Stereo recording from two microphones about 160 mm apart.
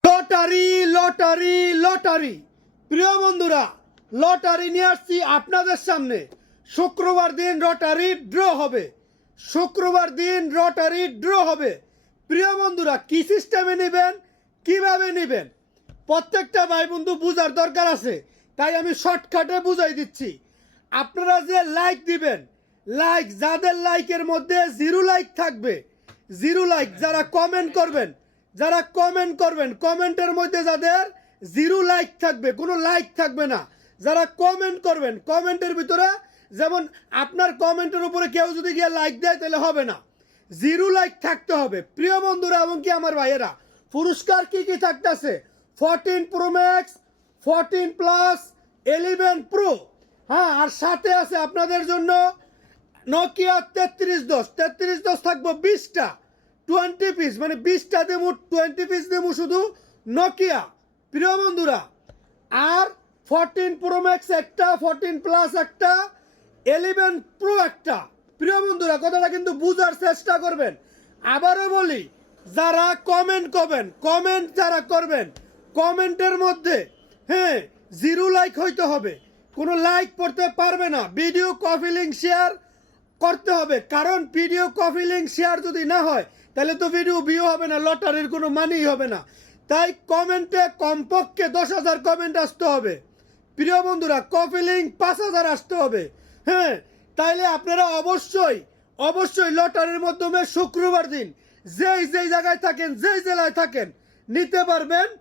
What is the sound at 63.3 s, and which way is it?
Speech, 55° left (ahead or behind).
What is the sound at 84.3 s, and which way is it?
Speech, 20° right (ahead or behind).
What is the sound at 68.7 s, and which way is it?
A man's voice, 25° right (ahead or behind).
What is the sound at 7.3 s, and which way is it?
Speech, 25° right (ahead or behind).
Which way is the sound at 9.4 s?
25° right (ahead or behind).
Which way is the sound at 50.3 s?
30° right (ahead or behind).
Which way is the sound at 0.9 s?
20° right (ahead or behind).